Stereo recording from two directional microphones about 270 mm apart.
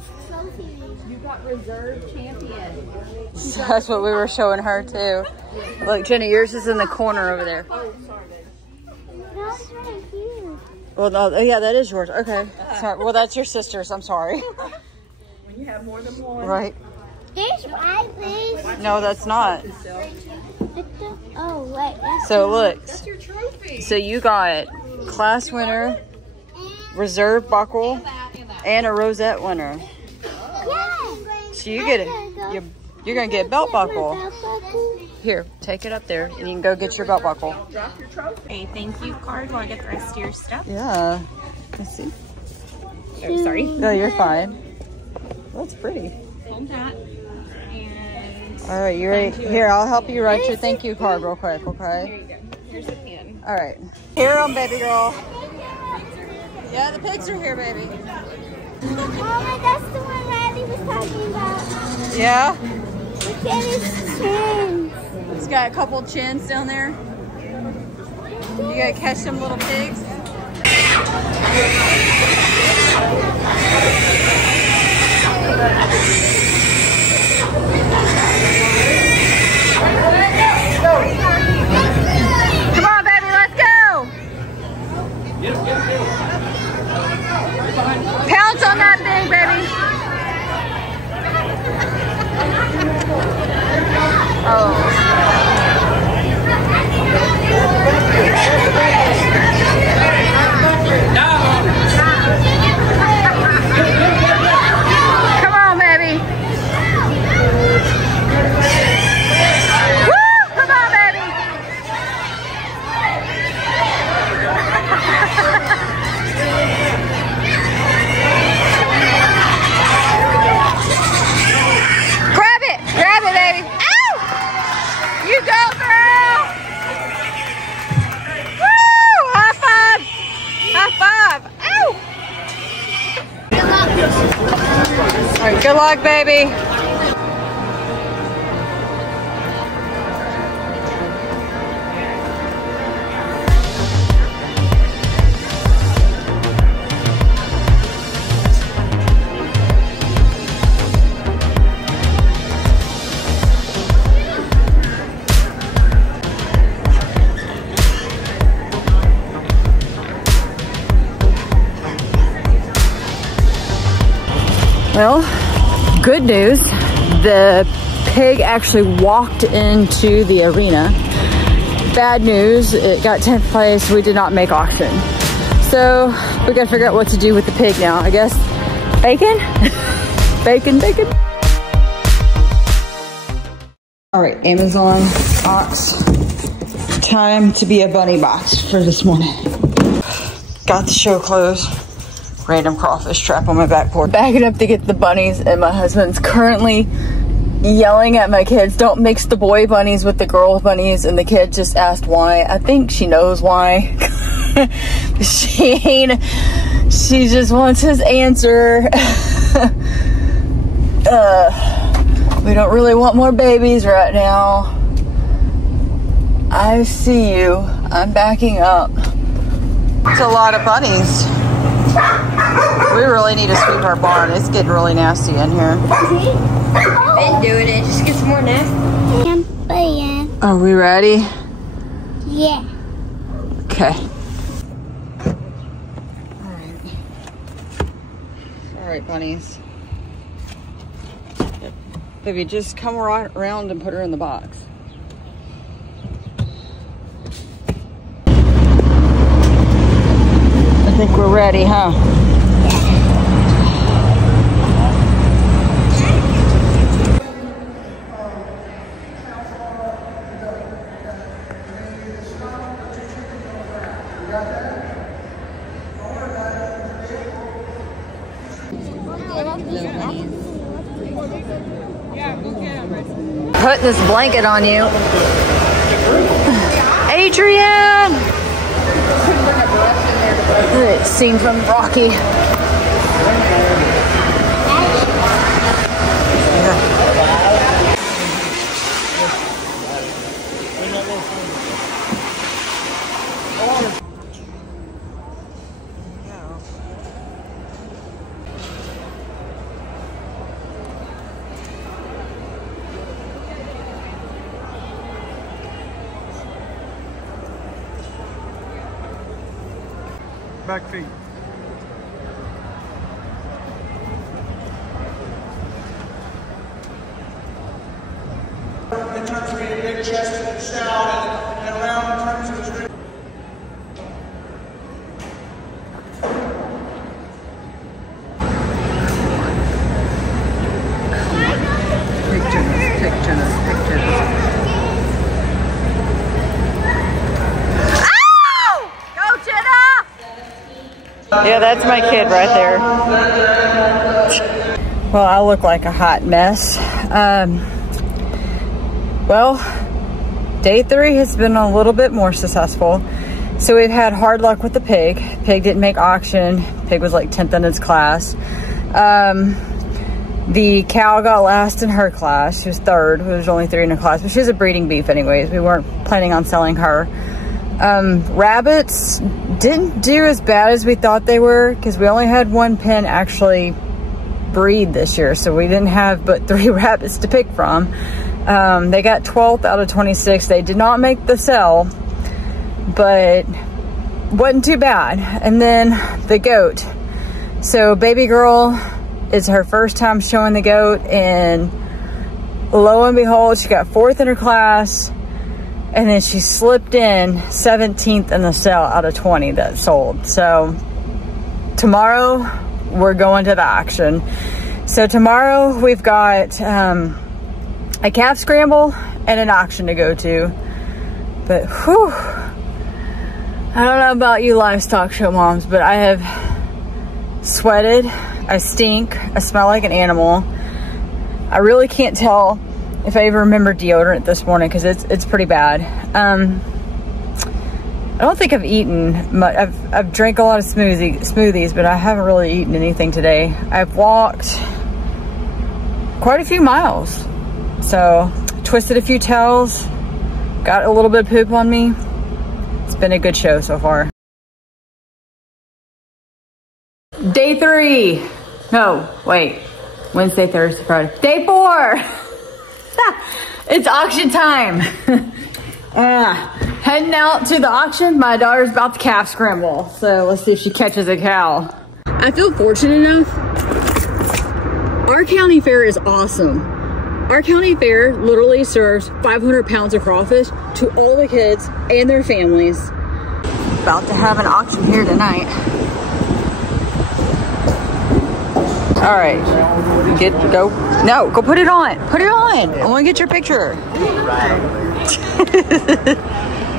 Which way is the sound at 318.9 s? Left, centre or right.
Centre.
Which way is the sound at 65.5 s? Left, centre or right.
Centre.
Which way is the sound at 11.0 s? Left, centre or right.
Right.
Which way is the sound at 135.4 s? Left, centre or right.
Centre.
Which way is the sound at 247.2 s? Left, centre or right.
Centre.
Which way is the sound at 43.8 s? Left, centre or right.
Centre.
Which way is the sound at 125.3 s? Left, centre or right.
Centre.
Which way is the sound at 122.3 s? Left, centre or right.
Centre.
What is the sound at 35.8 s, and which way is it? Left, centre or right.
Speech, centre.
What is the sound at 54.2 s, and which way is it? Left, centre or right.
A woman's voice, centre.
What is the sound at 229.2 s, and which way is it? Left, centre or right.
A child's voice, centre.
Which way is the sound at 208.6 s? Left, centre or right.
Centre.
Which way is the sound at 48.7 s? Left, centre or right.
Centre.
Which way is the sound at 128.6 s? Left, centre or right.
Centre.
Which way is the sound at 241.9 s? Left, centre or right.
Centre.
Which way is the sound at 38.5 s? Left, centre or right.
Centre.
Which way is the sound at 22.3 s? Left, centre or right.
Centre.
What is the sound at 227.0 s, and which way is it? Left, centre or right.
Speech, left.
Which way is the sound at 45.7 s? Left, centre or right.
Centre.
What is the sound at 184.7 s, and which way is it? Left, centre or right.
Speech, centre.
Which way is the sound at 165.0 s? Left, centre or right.
Centre.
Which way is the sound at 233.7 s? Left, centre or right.
Centre.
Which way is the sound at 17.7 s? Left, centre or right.
Right.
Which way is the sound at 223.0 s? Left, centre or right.
Centre.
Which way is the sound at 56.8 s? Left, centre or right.
Centre.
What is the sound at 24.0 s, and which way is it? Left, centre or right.
A woman's voice, centre.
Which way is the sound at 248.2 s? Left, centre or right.
Centre.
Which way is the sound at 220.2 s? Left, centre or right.
Centre.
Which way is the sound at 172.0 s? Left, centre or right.
Centre.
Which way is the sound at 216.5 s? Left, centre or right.
Centre.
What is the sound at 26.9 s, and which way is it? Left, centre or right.
A woman's voice, centre.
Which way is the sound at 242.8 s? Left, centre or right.
Centre.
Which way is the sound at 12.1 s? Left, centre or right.
Centre.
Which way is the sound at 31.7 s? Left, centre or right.
Centre.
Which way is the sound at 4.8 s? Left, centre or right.
Centre.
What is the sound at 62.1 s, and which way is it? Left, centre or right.
Speech, centre.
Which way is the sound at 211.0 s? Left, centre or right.
Centre.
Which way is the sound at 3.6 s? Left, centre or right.
Centre.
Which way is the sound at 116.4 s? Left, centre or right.
Centre.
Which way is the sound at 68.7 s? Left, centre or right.
Centre.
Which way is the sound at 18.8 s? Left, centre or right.
Centre.